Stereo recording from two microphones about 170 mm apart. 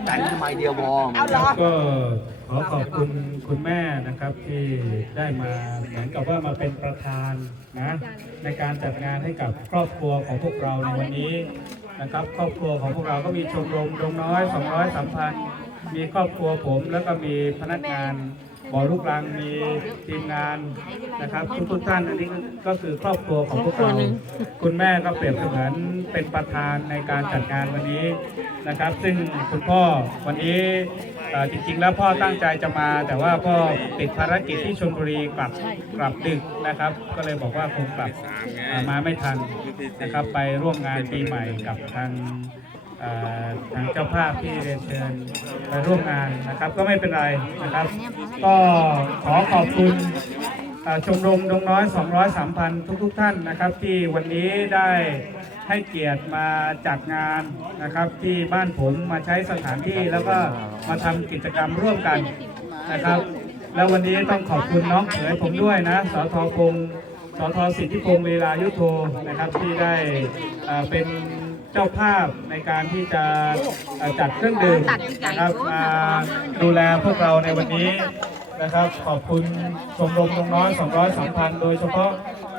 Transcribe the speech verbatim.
จ่ายทำไมเดียวพอก็ขอขอบคุณคุณแม่นะครับที่ได้มาเหมือนกับว่ามาเป็นประธานนะในการจัดงานให้กับครอบครัวของพวกเราในวันนี้นะครับครอบครัวของพวกเราก็มีชมรมดงน้อยสองร้อยสัมพันธ์มีครอบครัวผมแล้วก็มีพนักงานบ่อลูกรังมีทีมงานนะครับทุกๆท่านอันนี้ก็คือครอบครัวของพวกเราคุณแม่ก็เปรียบเสมือนเป็นประธานในการจัดงานวันนี้นะครับซึ่งคุณพ่อวันนี้จริงๆแล้วพ่อตั้งใจจะมาแต่ว่าพ่อติดภารกิจที่ชลบุรีกลับกลับดึกนะครับก็เลยบอกว่าคงกลับมาไม่ทันนะครับไปร่วมงานปีใหม่กับทางทางเจ้าภาพที่เรียนเชิญไปร่วมงานนะครับก็ไม่เป็นไรนะครับก็ขอขอบคุณชมรมดงน้อยสองร้อยสามพันทุกๆท่านนะครับที่วันนี้ได้ให้เกียรติมาจัดงานนะครับที่บ้านผมมาใช้สถานที่แล้วก็มาทำกิจกรรมร่วมกันนะครับแล้ววันนี้ต้องขอบคุณน้องเขยผมด้วยนะสทพงศ์สทสิทธิพงศ์ลีลายุโทนะครับที่ได้เป็นเจ้าภาพในการที่จะจัดเครื่องดื่มนะครับมาดูแลพวกเราในวันนี้นะครับขอบคุณชมรมดงน้อยสองร้อยสัมพันธ์โดยเฉพาะ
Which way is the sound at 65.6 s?
15° right (ahead or behind).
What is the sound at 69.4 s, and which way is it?
Speech, 20° right (ahead or behind).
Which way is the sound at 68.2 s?
20° right (ahead or behind).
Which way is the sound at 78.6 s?
25° left (ahead or behind).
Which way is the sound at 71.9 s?
20° right (ahead or behind).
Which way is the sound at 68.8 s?
5° right (ahead or behind).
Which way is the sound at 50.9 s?
15° right (ahead or behind).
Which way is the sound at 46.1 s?
15° right (ahead or behind).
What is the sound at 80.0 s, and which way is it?
Speech, 30° left (ahead or behind).